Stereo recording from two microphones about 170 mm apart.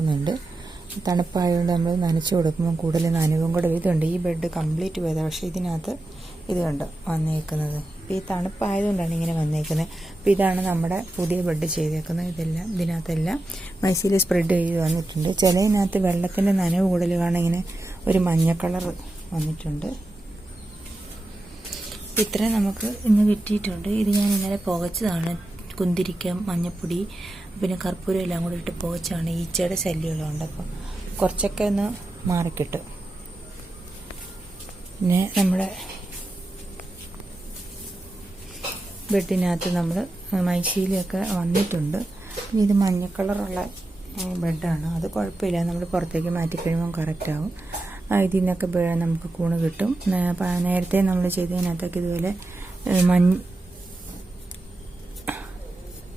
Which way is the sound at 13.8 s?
20° left (ahead or behind).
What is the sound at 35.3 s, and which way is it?
Speech, 5° left (ahead or behind).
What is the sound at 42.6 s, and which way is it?
A woman's voice, 20° right (ahead or behind).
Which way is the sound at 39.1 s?
Centre (ahead or behind).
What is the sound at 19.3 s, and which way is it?
Speech, 5° left (ahead or behind).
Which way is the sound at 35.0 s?
15° right (ahead or behind).